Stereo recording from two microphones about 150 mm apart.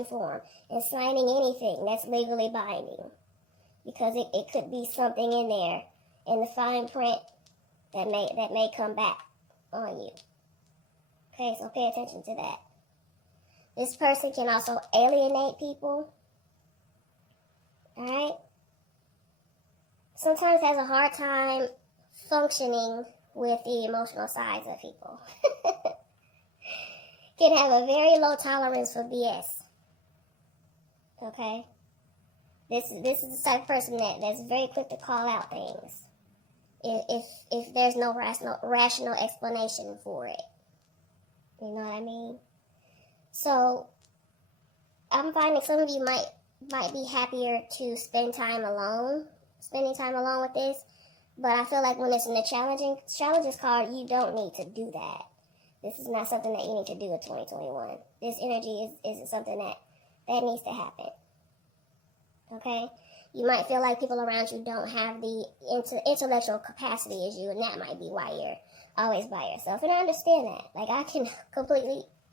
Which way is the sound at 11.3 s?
35° right (ahead or behind).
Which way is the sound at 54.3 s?
35° right (ahead or behind).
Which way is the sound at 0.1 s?
40° right (ahead or behind).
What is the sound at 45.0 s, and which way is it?
A woman's voice, 35° right (ahead or behind).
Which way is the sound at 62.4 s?
35° right (ahead or behind).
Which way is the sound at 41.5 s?
35° right (ahead or behind).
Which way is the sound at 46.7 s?
25° right (ahead or behind).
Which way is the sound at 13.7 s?
25° right (ahead or behind).